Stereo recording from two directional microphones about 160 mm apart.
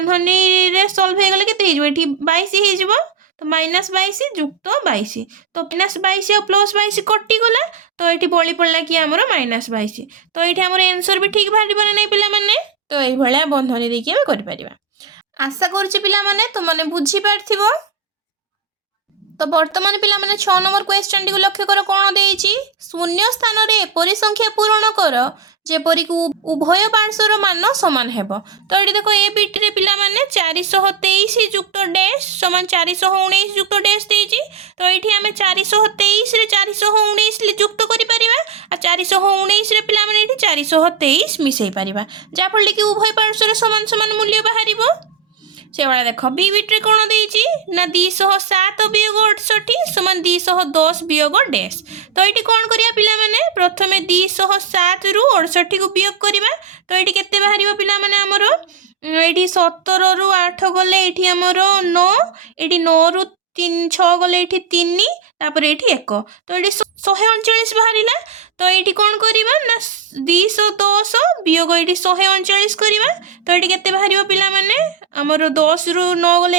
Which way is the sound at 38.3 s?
40° right (ahead or behind).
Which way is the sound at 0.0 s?
55° right (ahead or behind).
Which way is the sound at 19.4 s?
20° right (ahead or behind).